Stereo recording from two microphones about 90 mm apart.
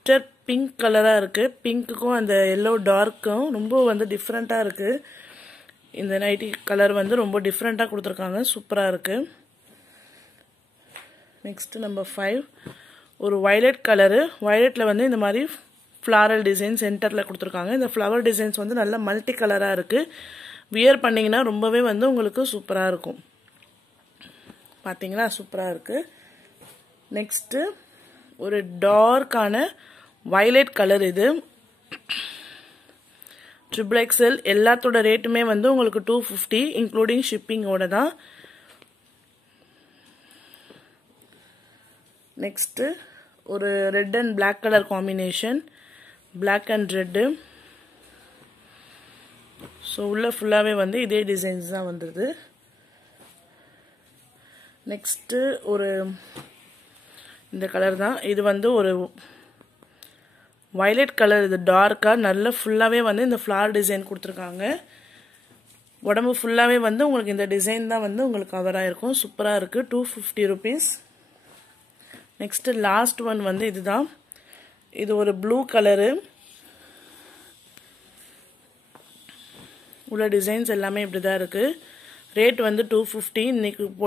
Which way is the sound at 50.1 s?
5° right (ahead or behind).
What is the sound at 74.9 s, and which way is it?
Speech, 15° right (ahead or behind).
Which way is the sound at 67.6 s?
25° right (ahead or behind).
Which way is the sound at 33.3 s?
5° right (ahead or behind).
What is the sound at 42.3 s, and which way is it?
Speech, 35° right (ahead or behind).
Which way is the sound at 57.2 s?
15° right (ahead or behind).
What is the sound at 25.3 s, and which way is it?
Speech, 35° right (ahead or behind).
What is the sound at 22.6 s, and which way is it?
Speech, 15° right (ahead or behind).